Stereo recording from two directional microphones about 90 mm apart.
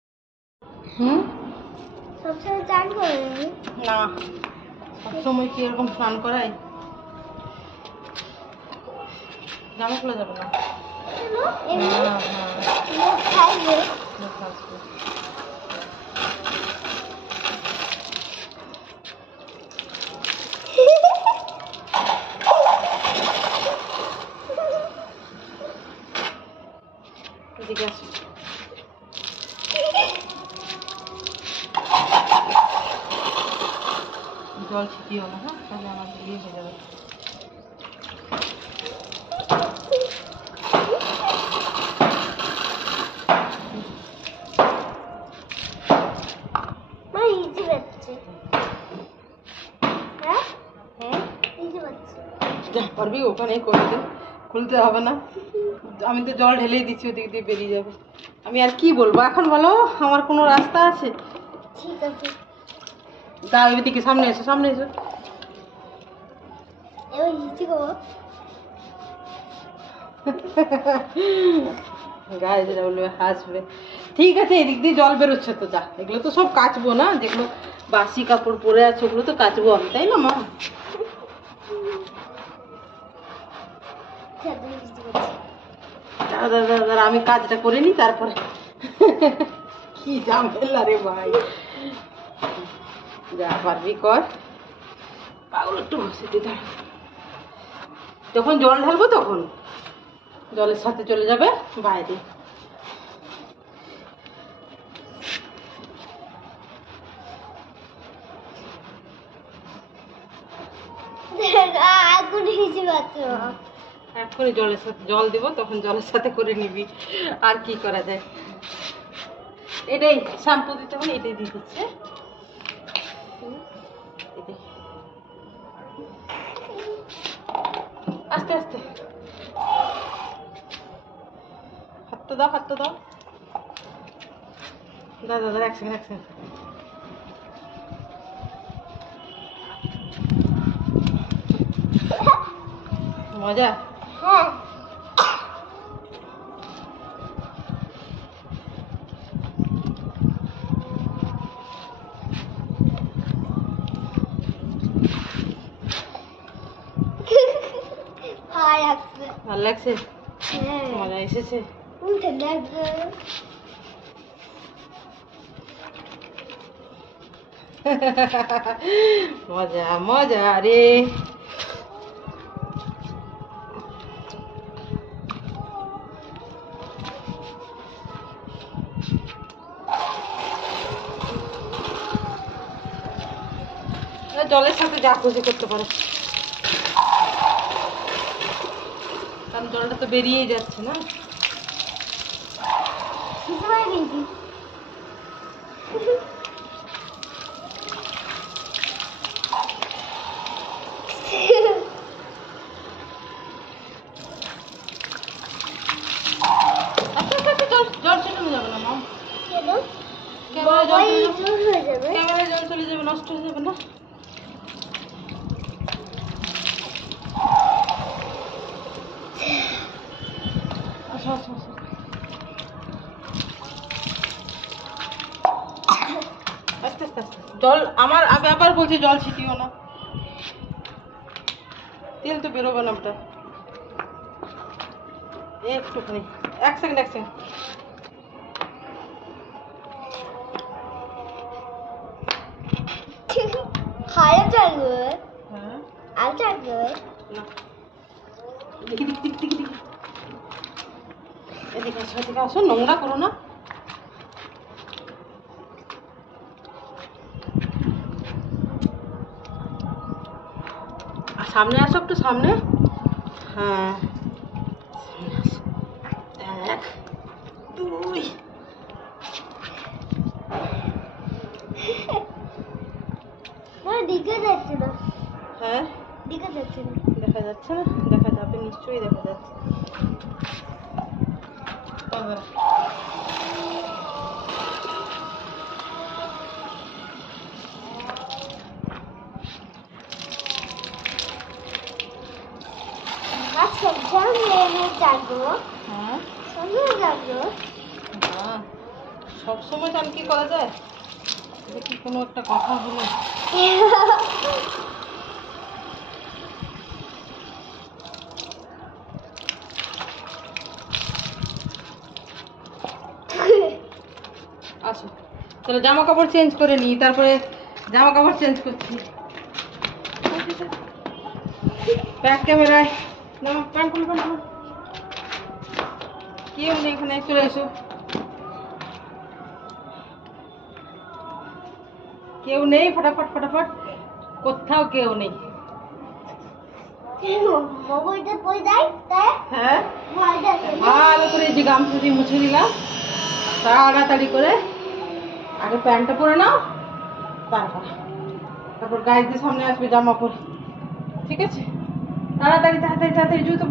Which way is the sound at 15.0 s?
20° left (ahead or behind).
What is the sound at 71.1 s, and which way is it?
Speech, 45° left (ahead or behind).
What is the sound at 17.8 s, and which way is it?
Coin, 15° right (ahead or behind).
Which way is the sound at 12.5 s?
20° left (ahead or behind).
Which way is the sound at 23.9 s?
75° right (ahead or behind).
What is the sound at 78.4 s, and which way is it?
A woman's voice, 15° right (ahead or behind).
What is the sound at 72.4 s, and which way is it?
Speech, 60° right (ahead or behind).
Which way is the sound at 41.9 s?
15° left (ahead or behind).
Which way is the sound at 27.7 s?
15° right (ahead or behind).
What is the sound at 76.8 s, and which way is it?
A woman's voice, 65° right (ahead or behind).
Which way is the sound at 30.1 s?
15° right (ahead or behind).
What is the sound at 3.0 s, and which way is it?
A woman's voice, 10° right (ahead or behind).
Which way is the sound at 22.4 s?
65° right (ahead or behind).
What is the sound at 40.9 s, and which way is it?
Shuffle, 15° left (ahead or behind).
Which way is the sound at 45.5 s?
15° right (ahead or behind).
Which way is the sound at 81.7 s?
20° right (ahead or behind).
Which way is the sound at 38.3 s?
15° right (ahead or behind).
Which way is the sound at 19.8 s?
20° right (ahead or behind).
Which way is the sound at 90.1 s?
90° right.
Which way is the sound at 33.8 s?
15° left (ahead or behind).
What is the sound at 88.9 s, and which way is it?
Laughter, 80° right.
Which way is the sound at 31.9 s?
20° left (ahead or behind).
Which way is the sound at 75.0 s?
40° left (ahead or behind).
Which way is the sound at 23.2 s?
70° right (ahead or behind).